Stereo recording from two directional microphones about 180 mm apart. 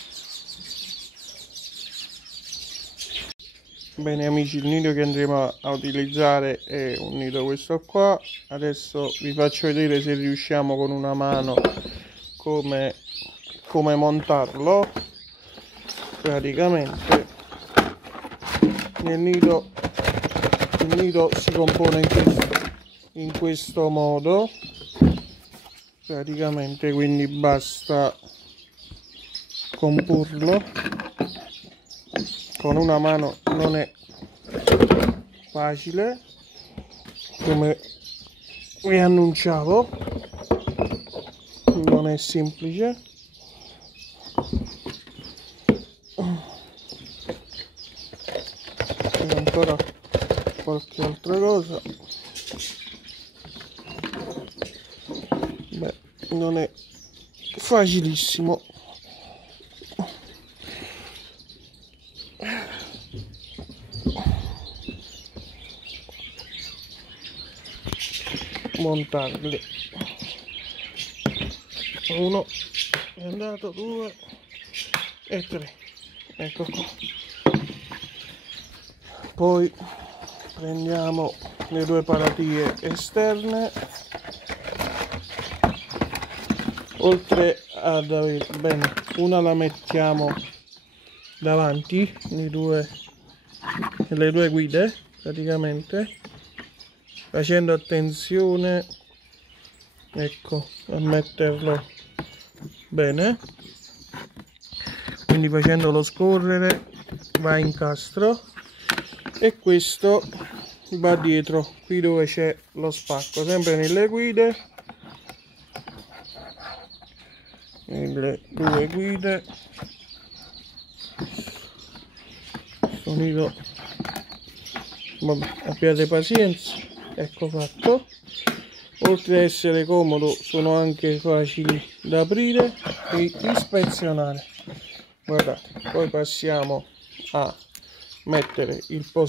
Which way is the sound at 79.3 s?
20° right (ahead or behind).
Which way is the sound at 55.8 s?
25° right (ahead or behind).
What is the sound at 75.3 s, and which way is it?
Speech, centre (ahead or behind).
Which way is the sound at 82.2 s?
25° right (ahead or behind).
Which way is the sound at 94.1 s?
25° right (ahead or behind).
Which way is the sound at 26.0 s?
20° right (ahead or behind).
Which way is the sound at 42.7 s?
5° right (ahead or behind).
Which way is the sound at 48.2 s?
60° right (ahead or behind).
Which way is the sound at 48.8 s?
45° right (ahead or behind).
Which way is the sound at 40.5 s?
30° left (ahead or behind).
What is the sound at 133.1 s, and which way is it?
Speech, 15° right (ahead or behind).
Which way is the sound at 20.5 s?
55° right (ahead or behind).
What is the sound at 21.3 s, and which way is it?
Speech, 65° right (ahead or behind).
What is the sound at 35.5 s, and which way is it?
Speech, 20° right (ahead or behind).